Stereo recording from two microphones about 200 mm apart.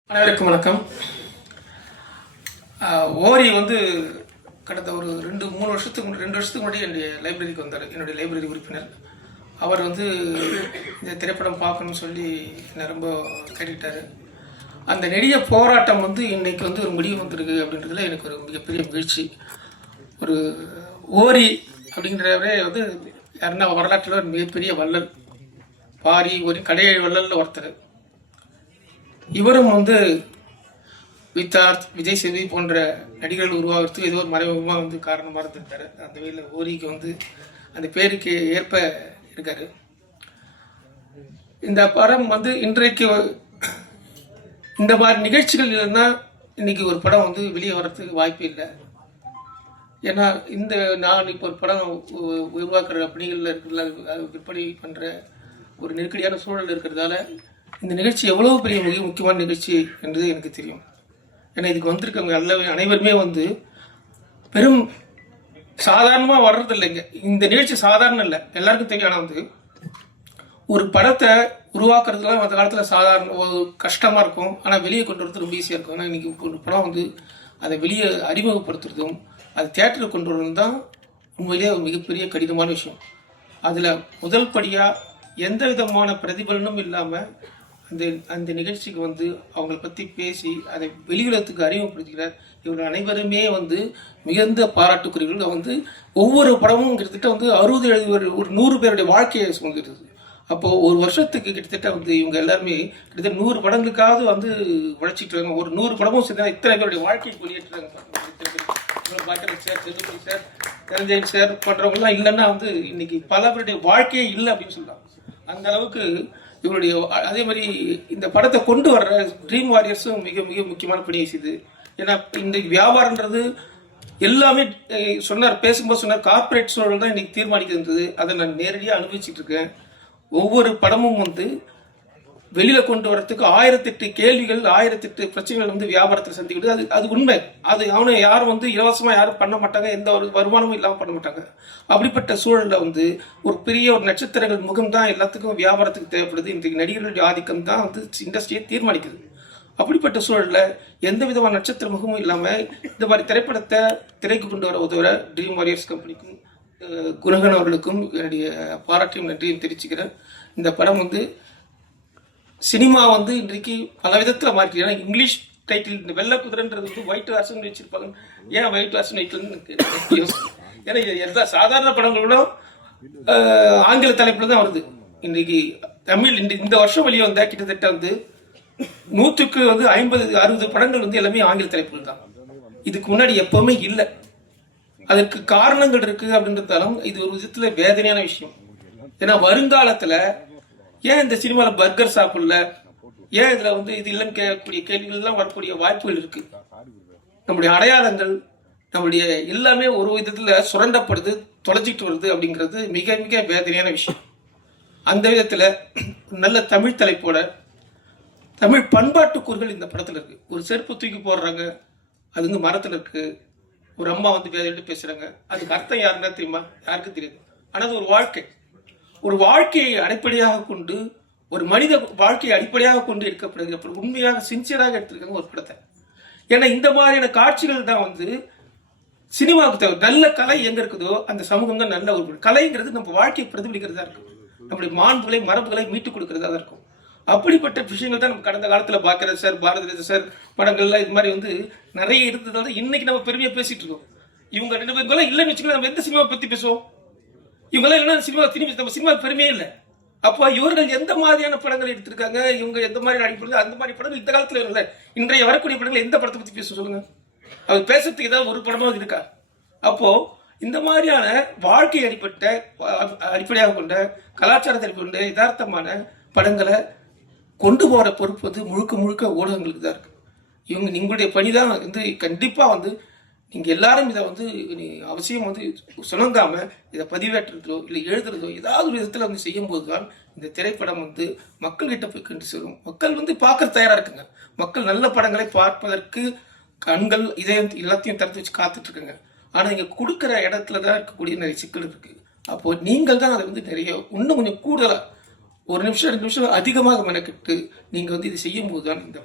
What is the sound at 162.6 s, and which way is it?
Speech, 60° left (ahead or behind).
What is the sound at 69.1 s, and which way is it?
Speech, 60° left (ahead or behind).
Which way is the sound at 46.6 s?
60° left (ahead or behind).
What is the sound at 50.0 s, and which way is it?
Speech, 60° left (ahead or behind).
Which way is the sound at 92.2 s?
60° left (ahead or behind).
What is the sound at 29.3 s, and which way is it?
Speech, 60° left (ahead or behind).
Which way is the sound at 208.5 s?
60° left (ahead or behind).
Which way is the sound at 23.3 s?
60° left (ahead or behind).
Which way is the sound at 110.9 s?
60° left (ahead or behind).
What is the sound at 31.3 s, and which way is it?
Speech, 60° left (ahead or behind).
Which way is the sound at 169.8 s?
10° right (ahead or behind).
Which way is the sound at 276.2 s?
60° left (ahead or behind).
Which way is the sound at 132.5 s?
60° left (ahead or behind).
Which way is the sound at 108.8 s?
65° left (ahead or behind).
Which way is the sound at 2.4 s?
60° left (ahead or behind).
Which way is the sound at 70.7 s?
60° left (ahead or behind).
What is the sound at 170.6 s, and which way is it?
Speech, 60° left (ahead or behind).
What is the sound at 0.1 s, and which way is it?
Speech, 55° left (ahead or behind).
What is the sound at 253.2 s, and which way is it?
Speech, 60° left (ahead or behind).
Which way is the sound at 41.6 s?
60° left (ahead or behind).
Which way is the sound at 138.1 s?
60° left (ahead or behind).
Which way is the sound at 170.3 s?
20° right (ahead or behind).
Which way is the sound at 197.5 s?
60° left (ahead or behind).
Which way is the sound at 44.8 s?
60° left (ahead or behind).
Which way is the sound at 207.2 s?
60° left (ahead or behind).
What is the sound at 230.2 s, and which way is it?
A man's voice, 60° left (ahead or behind).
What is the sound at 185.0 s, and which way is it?
A man's voice, 60° left (ahead or behind).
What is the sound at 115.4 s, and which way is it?
Speech, 60° left (ahead or behind).